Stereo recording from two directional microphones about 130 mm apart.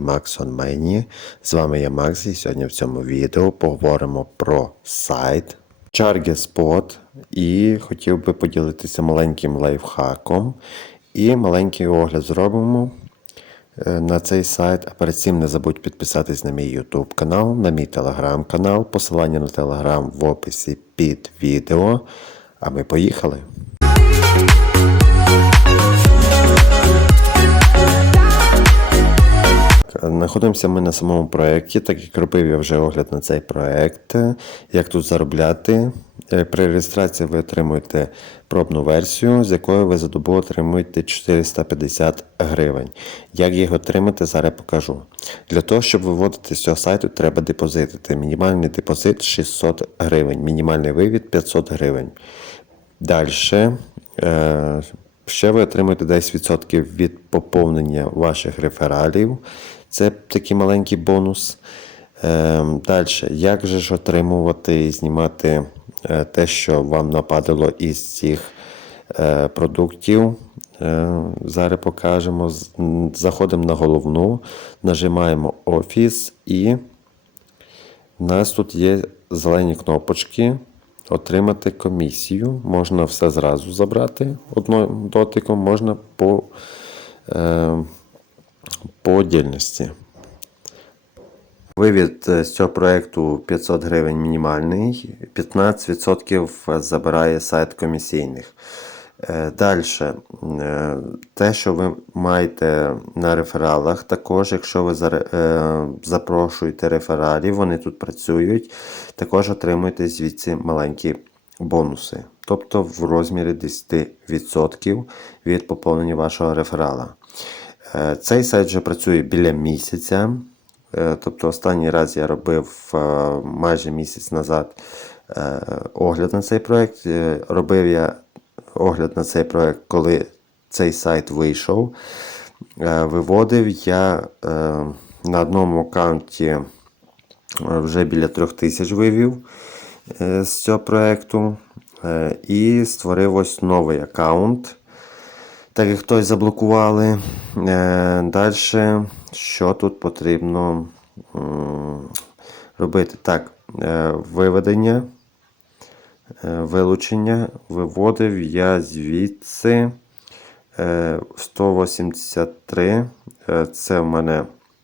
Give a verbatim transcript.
Max on Many. З вами я Макс, і сьогодні в цьому відео поговоримо про сайт ChargeSpot. І хотів би поділитися маленьким лайфхаком. І маленький огляд зробимо на цей сайт. А перед цим не забудь підписатись на мій YouTube канал, на мій Telegram канал. Посилання на Telegram в описі під відео. А ми поїхали! Знаходимося ми на самому проєкті, так як робив я вже огляд на цей проєкт. Як тут заробляти? При реєстрації ви отримуєте пробну версію, з якою ви за добу отримуєте чотириста п'ятдесят гривень. Як їх отримати, зараз покажу. Для того, щоб виводити з цього сайту, треба депозитити. Мінімальний депозит шістсот гривень, мінімальний вивід п'ятсот гривень. Далі, ще ви отримуєте десять відсотків від поповнення ваших рефералів. Це такий маленький бонус. Далі, як же ж отримувати і знімати те, що вам нападало із цих продуктів. Зараз покажемо. Заходимо на головну, нажимаємо Офіс і у нас тут є зелені кнопочки. Отримати комісію. Можна все зразу забрати одним дотиком, можна по, е, по отдельності. Вивід з цього проєкту п'ятсот гривень мінімальний, п'ятнадцять відсотків забирає сайт комісійних. Е, Далі, е, те, що ви маєте на рефералах, також, якщо ви е, запрошуєте рефералів, вони тут працюють, також отримуєте звідси маленькі бонуси. Тобто в розмірі десять відсотків від поповнення вашого реферала. Е, цей сайт вже працює біля місяця. Е, тобто останній раз я робив е, майже місяць назад е, огляд на цей проєкт. Е, робив я огляд на цей проєкт, коли цей сайт вийшов. Виводив я на одному аккаунті вже біля трьох тисяч вивів з цього проєкту. І створив ось новий аккаунт, так як хтось заблокували. Далі, що тут потрібно робити? Так, виведення. Вилучення. Виводив я звідси сто вісімдесят три. Це в мене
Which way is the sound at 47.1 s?
45° left (ahead or behind).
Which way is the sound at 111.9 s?
25° left (ahead or behind).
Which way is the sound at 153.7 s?
25° left (ahead or behind).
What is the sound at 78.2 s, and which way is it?
A man's voice, 45° left (ahead or behind).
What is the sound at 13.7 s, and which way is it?
Speech, 45° left (ahead or behind).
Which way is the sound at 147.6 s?
25° left (ahead or behind).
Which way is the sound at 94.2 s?
20° left (ahead or behind).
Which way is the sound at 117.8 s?
30° left (ahead or behind).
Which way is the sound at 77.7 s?
45° left (ahead or behind).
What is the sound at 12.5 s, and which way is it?
Speech, 30° left (ahead or behind).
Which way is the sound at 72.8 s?
35° left (ahead or behind).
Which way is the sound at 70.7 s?
50° left (ahead or behind).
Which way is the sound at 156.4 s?
25° left (ahead or behind).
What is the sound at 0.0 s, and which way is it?
Speech, 60° left (ahead or behind).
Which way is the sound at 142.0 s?
20° left (ahead or behind).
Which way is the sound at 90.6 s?
40° left (ahead or behind).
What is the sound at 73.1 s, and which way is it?
A man's voice, 50° left (ahead or behind).